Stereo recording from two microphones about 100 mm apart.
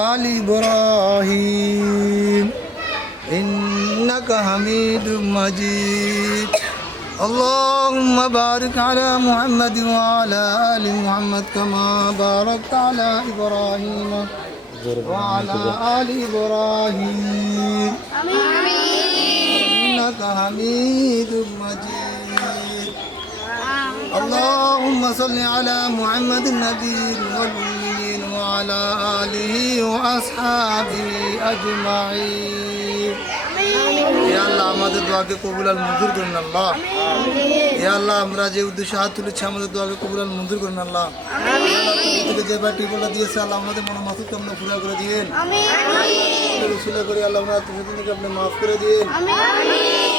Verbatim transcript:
آل إبراهيم إنك حميد مجيد اللهم بارك على محمد وعلى آل محمد كما باركت على إبراهيم وعلى آل إبراهيم إنك حميد مجيد اللهم صل على محمد النبي والمؤمنين وعلى آله وأصحابه أجمعين يا الله আমাদের দোয়াকে কবুল আর মঞ্জুর করুন আল্লাহ ইয়া আল্লাহ আমরা যে উদ্দেশ্যে হাত তুলেছি আমাদের দোয়াকে কবুল আর মঞ্জুর করুন আল্লাহ আমিন তুমি যে বাটি বলা দিয়েছে আল্লাহ আমাদের মনে মাসুদ কামনা পুরা করে দিয়েন আমিন রাসূলের করে আল্লাহ আমরা তুমি তুমি আপনি maaf করে দিন আমিন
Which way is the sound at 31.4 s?
15° right (ahead or behind).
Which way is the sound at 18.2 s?
55° left (ahead or behind).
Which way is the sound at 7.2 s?
5° left (ahead or behind).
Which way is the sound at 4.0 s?
30° right (ahead or behind).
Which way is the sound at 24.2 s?
35° left (ahead or behind).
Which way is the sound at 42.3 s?
35° left (ahead or behind).